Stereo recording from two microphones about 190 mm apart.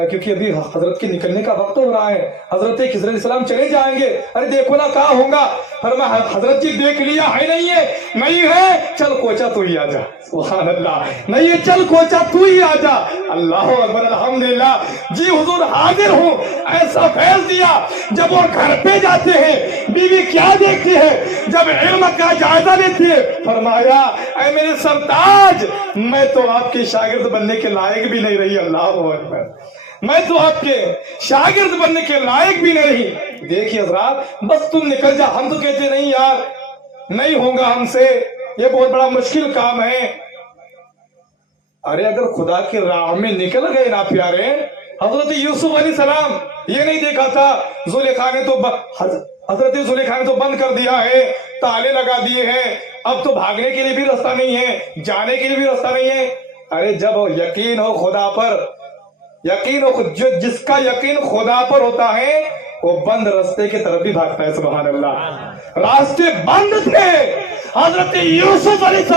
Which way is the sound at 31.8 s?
20° left (ahead or behind).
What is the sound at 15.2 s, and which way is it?
A man's voice, 15° left (ahead or behind).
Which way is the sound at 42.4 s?
20° left (ahead or behind).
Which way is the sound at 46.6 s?
20° left (ahead or behind).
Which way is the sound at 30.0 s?
30° left (ahead or behind).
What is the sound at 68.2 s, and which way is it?
A man's voice, 20° left (ahead or behind).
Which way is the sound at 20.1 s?
30° left (ahead or behind).